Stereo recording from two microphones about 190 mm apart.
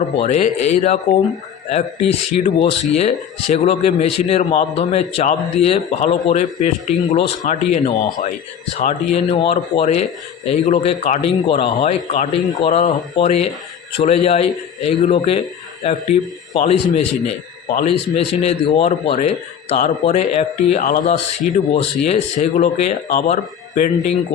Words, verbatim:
তারপরে এই রকম একটি শিট বসিয়ে সেগুলোকে মেশিনের মাধ্যমে চাপ দিয়ে ভালো করে পেস্টিংগুলো ছাঁটিয়ে নেওয়া হয়। ছাঁটিয়ে নেওয়ার পরে এইগুলোকে কাটিং করা হয়। কাটিং করার পরে চলে যায় এইগুলোকে একটি পালিশ মেশিনে। পালিশ মেশিনে দেওয়ার পরে তারপরে একটি আলাদা শিট বসিয়ে সেগুলোকে আবার পেন্টিং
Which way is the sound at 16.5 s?
35° left (ahead or behind).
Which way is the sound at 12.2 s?
30° left (ahead or behind).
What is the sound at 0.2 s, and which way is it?
A man's voice, 35° left (ahead or behind).